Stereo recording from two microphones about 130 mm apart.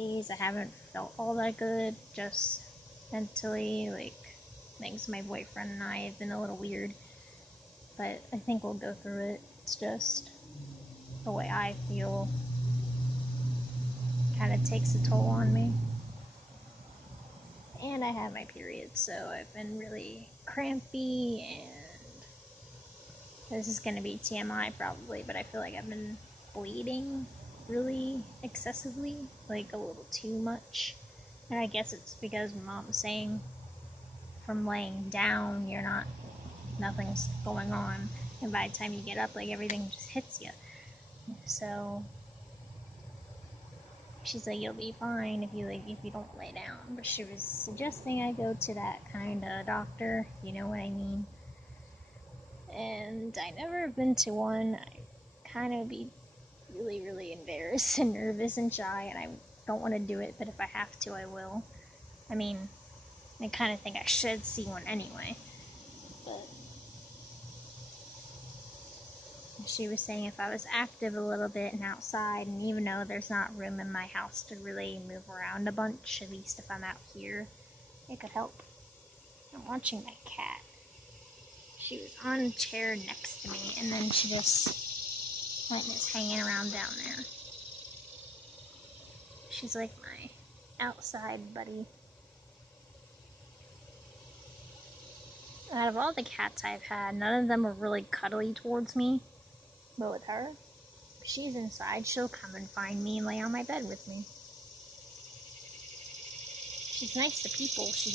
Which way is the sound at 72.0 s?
25° left (ahead or behind).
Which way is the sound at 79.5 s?
10° right (ahead or behind).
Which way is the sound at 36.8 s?
5° left (ahead or behind).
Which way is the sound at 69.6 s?
25° left (ahead or behind).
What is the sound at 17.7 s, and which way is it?
A woman's voice, 25° left (ahead or behind).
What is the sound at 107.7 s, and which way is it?
A woman's voice, centre (ahead or behind).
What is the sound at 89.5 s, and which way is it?
A woman's voice, 5° right (ahead or behind).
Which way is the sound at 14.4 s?
5° right (ahead or behind).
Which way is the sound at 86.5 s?
5° right (ahead or behind).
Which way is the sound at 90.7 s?
25° right (ahead or behind).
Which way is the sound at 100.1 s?
30° right (ahead or behind).